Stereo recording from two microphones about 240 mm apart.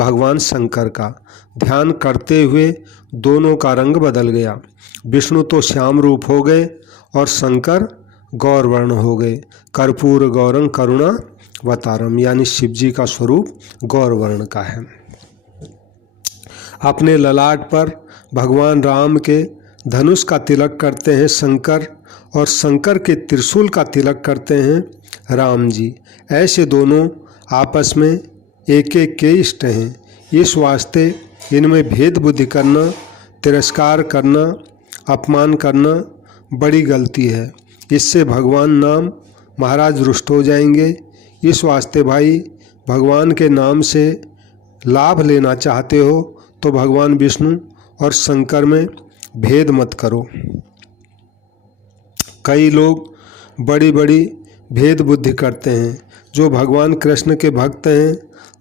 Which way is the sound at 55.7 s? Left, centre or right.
Left.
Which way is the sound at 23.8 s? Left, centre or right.
Left.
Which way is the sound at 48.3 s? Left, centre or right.
Left.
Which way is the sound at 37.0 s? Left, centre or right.
Left.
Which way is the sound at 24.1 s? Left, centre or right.
Left.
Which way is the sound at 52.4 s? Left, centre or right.
Left.